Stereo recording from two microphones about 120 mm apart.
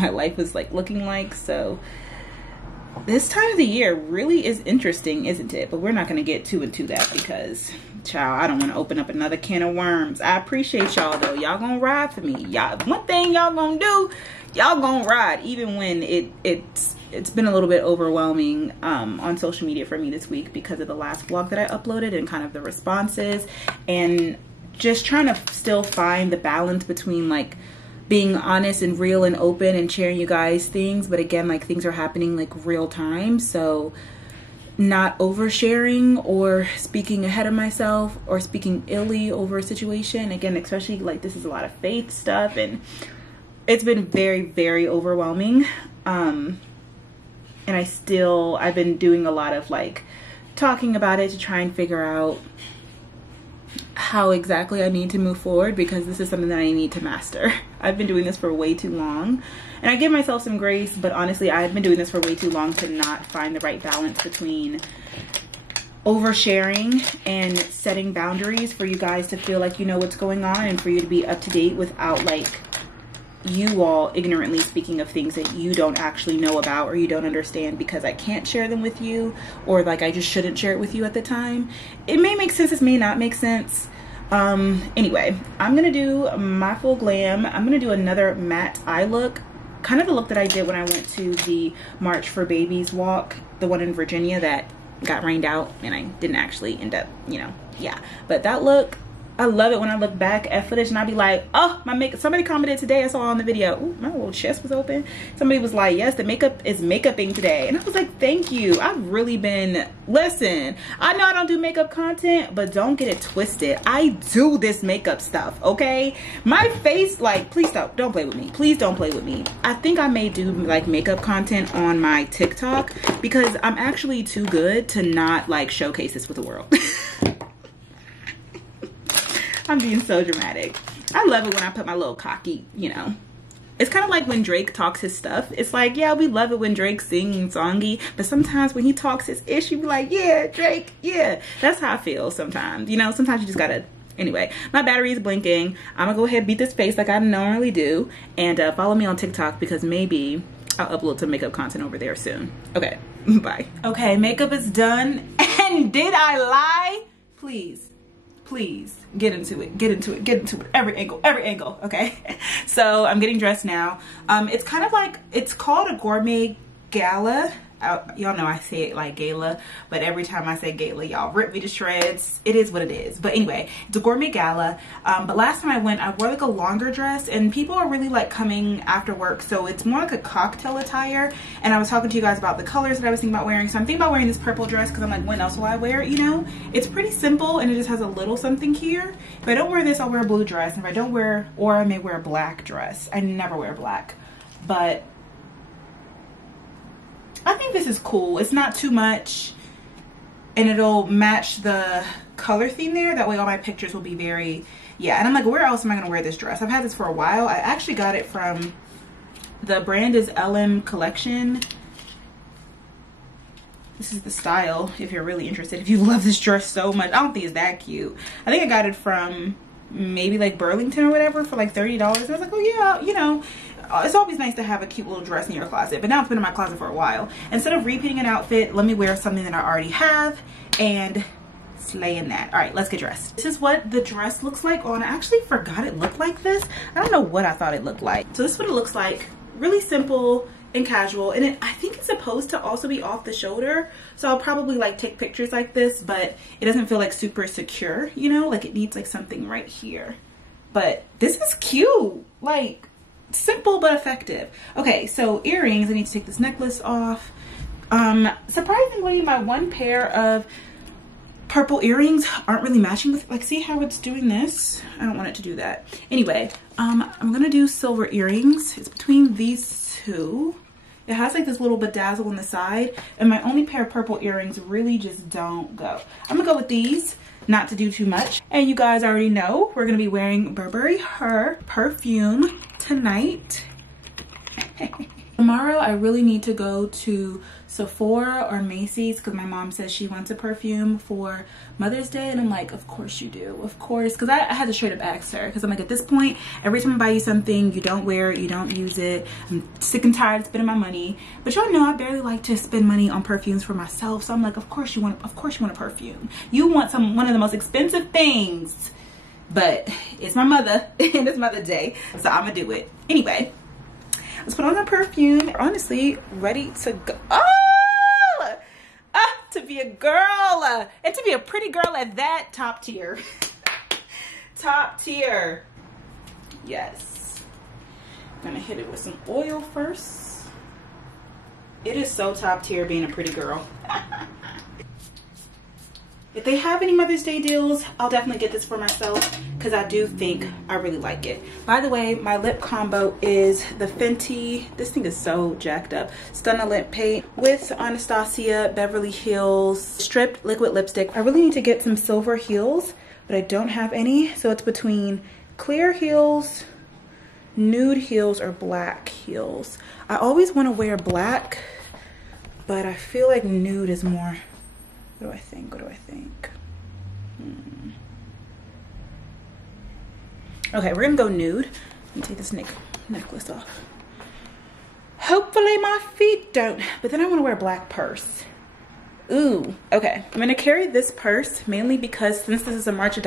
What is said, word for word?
my life was like looking like. So this time of the year really is interesting, isn't it? But we're not going to get too into that because, child, I don't want to open up another can of worms. I appreciate y'all though. Y'all gonna ride for me. Y'all, one thing y'all gonna do, y'all gonna ride even when it it's it's been a little bit overwhelming um on social media for me this week because of the last vlog that I uploaded and kind of the responses, and just trying to still find the balance between like being honest and real and open and sharing you guys things, but again, like things are happening like real time, so not oversharing or speaking ahead of myself or speaking illy over a situation. Again, especially like this is a lot of faith stuff and it's been very, very overwhelming. Um, and I still, I've been doing a lot of like talking about it to try and figure out how exactly I need to move forward, because this is something that I need to master. I've been doing this for way too long, and I give myself some grace, but honestly, I've been doing this for way too long to not find the right balance between oversharing and setting boundaries for you guys to feel like you know what's going on and for you to be up to date without like you all ignorantly speaking of things that you don't actually know about or you don't understand because I can't share them with you, or like I just shouldn't share it with you at the time. It may make sense, it may not make sense. Um, anyway, I'm gonna do my full glam. I'm gonna do another matte eye look, kind of the look that I did when I went to the March for Babies walk, the one in Virginia that got rained out and I didn't actually end up, you know, yeah. But that look, I love it when I look back at footage and I be like, oh, my makeup. Somebody commented today, I saw on the video, ooh, my little chest was open. Somebody was like, yes, the makeup is makeuping today. And I was like, thank you. I've really been, listen, I know I don't do makeup content, but don't get it twisted. I do this makeup stuff, okay? My face, like, please don't, don't play with me. Please don't play with me. I think I may do like makeup content on my TikTok because I'm actually too good to not like showcase this with the world. I'm being so dramatic. I love it when I put my little cocky, you know. It's kind of like when Drake talks his stuff. It's like, yeah, we love it when Drake sings songy, but sometimes when he talks his ish, you be like, yeah, Drake, yeah. That's how I feel sometimes. You know, sometimes you just gotta, anyway. My battery is blinking. I'm gonna go ahead and beat this face like I normally do. And uh, follow me on TikTok because maybe I'll upload some makeup content over there soon. Okay, bye. Okay, makeup is done. And did I lie? Please. Please get into it, get into it, get into it, every angle, every angle, okay? So I'm getting dressed now. Um, it's kind of like, it's called a gourmet gala. Y'all know I say it like gala, but every time I say gala, y'all rip me to shreds. It is what it is. But anyway, it's a gourmet gala. Um, but last time I went, I wore like a longer dress and people are really like coming after work. So it's more like a cocktail attire. And I was talking to you guys about the colors that I was thinking about wearing. So I'm thinking about wearing this purple dress because I'm like, when else will I wear it, you know? It's pretty simple and it just has a little something here. If I don't wear this, I'll wear a blue dress. And if I don't wear, or I may wear a black dress. I never wear black, but I think this is cool. It's not too much, and it'll match the color theme there. That way all my pictures will be very, yeah. And I'm like, where else am I gonna wear this dress? I've had this for a while. I actually got it from, the brand is L M Collection. This is the style, if you're really interested, if you love this dress so much. I don't think it's that cute. I think I got it from maybe like Burlington or whatever for like thirty dollars. And I was like, oh yeah, you know, it's always nice to have a cute little dress in your closet. But now it's been in my closet for a while. Instead of repeating an outfit, let me wear something that I already have and slay in that. All right, let's get dressed. This is what the dress looks like on. I actually forgot it looked like this. I don't know what I thought it looked like. So this is what it looks like. Really simple and casual, and it, I think it's supposed to also be off the shoulder, so I'll probably like take pictures like this, but it doesn't feel like super secure, you know, like it needs like something right here. But this is cute, like simple but effective. Okay, so earrings, I need to take this necklace off. Um surprisingly, my one pair of purple earrings aren't really matching with, like, see how it's doing this? I don't want it to do that. Anyway, um I'm gonna do silver earrings. It's between these two. It has like this little bedazzle on the side, and my only pair of purple earrings really just don't go. I'm gonna go with these, not to do too much. And you guys already know we're gonna be wearing Burberry Her perfume tonight. Tomorrow I really need to go to Sephora or Macy's because my mom says she wants a perfume for Mother's Day, and I'm like, of course you do, of course, because I, I had to straight up ask her, because I'm like, at this point, every time I buy you something, you don't wear it, you don't use it. I'm sick and tired of spending my money, but y'all know I barely like to spend money on perfumes for myself, so I'm like, of course you want, of course you want a perfume. You want some one of the most expensive things, but it's my mother and it's Mother's Day, so I'm gonna do it anyway. Let's put on the perfume. Honestly, ready to go. Oh! Ah, to be a girl. Uh, and to be a pretty girl at that. Top tier. Top tier. Yes. I'm gonna hit it with some oil first. It is so top tier being a pretty girl. If they have any Mother's Day deals, I'll definitely get this for myself because I do think I really like it. By the way, my lip combo is the Fenty, this thing is so jacked up, Stunna Lip Paint with Anastasia Beverly Hills Stripped Liquid Lipstick. I really need to get some silver heels, but I don't have any. So it's between clear heels, nude heels, or black heels. I always want to wear black, but I feel like nude is more. What do I think? What do I think? Hmm. Okay, we're gonna go nude. Let me take this neck necklace off. Hopefully my feet don't, but then I wanna wear a black purse. Ooh, okay. I'm gonna carry this purse mainly because since this is a March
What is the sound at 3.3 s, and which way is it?
Speech, 10° right (ahead or behind).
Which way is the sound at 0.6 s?
5° right (ahead or behind).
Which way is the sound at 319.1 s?
Centre (ahead or behind).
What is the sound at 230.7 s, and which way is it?
Speech, 15° left (ahead or behind).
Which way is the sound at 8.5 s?
15° right (ahead or behind).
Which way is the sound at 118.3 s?
15° right (ahead or behind).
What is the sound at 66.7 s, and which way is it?
Speech, 15° left (ahead or behind).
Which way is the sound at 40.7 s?
15° right (ahead or behind).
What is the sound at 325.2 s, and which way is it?
A woman's voice, 15° left (ahead or behind).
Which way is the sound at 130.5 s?
15° left (ahead or behind).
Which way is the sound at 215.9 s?
15° left (ahead or behind).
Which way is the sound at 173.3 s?
15° left (ahead or behind).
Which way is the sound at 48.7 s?
15° right (ahead or behind).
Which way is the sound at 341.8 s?
15° left (ahead or behind).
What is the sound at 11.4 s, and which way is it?
Speech, 5° left (ahead or behind).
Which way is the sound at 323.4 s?
15° right (ahead or behind).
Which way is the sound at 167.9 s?
15° left (ahead or behind).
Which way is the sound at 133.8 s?
10° left (ahead or behind).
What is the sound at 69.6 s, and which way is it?
Speech, 15° right (ahead or behind).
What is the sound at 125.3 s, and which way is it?
Speech, 15° right (ahead or behind).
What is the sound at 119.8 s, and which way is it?
Speech, 10° right (ahead or behind).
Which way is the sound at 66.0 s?
15° right (ahead or behind).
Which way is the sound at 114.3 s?
5° right (ahead or behind).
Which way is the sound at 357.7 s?
10° left (ahead or behind).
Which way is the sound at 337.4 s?
10° right (ahead or behind).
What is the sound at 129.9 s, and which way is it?
Speech, 15° right (ahead or behind).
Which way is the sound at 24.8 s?
10° right (ahead or behind).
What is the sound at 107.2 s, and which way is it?
A woman's voice, 15° left (ahead or behind).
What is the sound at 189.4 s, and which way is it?
Speech, 15° left (ahead or behind).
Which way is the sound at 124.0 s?
15° left (ahead or behind).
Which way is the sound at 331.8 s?
15° left (ahead or behind).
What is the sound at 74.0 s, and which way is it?
Speech, 10° right (ahead or behind).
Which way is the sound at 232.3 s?
15° left (ahead or behind).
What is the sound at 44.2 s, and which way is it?
Speech, centre (ahead or behind).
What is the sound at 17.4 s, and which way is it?
Speech, 5° right (ahead or behind).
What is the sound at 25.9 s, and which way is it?
A woman's voice, 15° left (ahead or behind).